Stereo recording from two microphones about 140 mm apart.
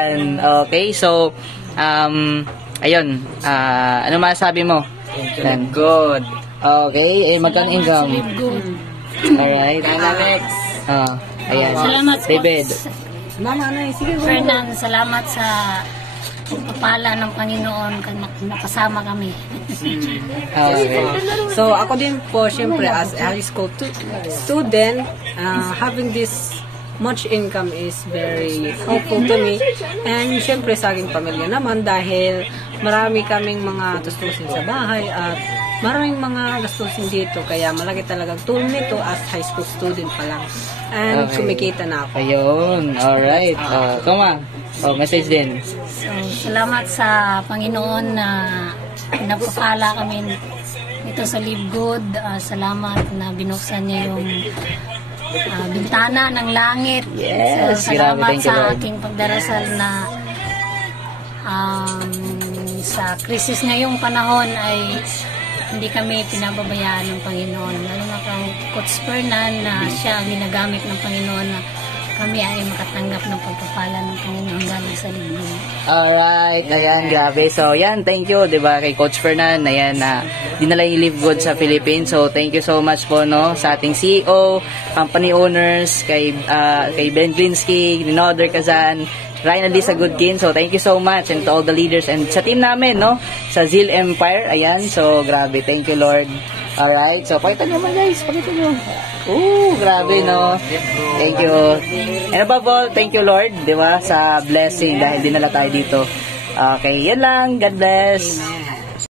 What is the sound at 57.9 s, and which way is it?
A man's voice, 45° right (ahead or behind).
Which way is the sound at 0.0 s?
15° right (ahead or behind).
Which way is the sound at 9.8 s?
30° right (ahead or behind).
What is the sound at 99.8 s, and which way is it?
Speech, 25° right (ahead or behind).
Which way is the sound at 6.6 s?
30° right (ahead or behind).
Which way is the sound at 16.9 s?
30° left (ahead or behind).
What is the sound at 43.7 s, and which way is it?
A man's voice, 40° right (ahead or behind).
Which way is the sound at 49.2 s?
15° left (ahead or behind).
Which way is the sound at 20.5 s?
50° right (ahead or behind).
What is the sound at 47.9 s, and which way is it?
Speech, 30° left (ahead or behind).